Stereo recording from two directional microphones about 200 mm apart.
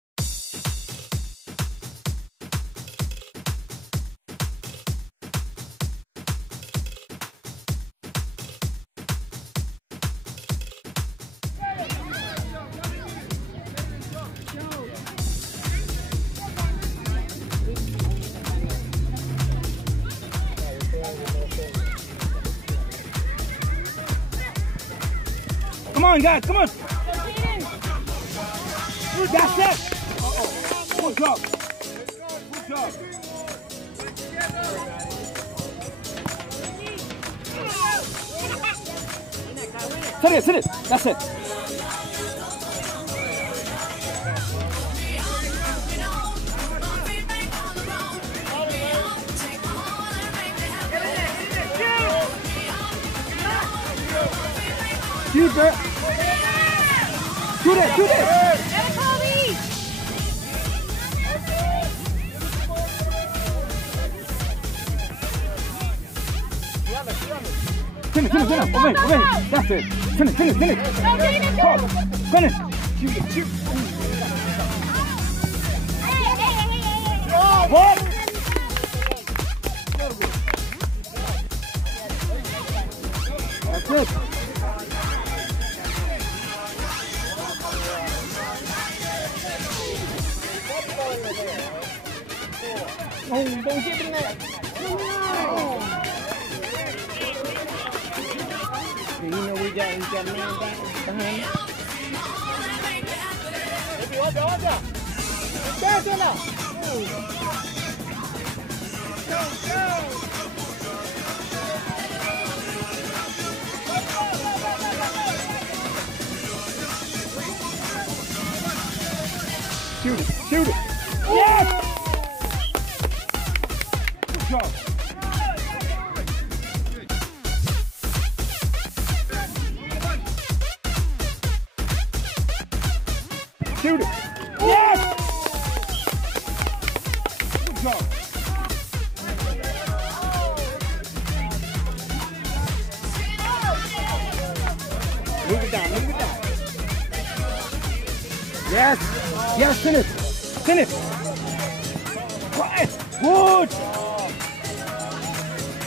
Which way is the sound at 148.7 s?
20° left (ahead or behind).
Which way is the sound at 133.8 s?
40° right (ahead or behind).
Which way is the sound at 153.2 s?
45° left (ahead or behind).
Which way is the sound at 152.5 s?
35° left (ahead or behind).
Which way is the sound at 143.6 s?
Centre (ahead or behind).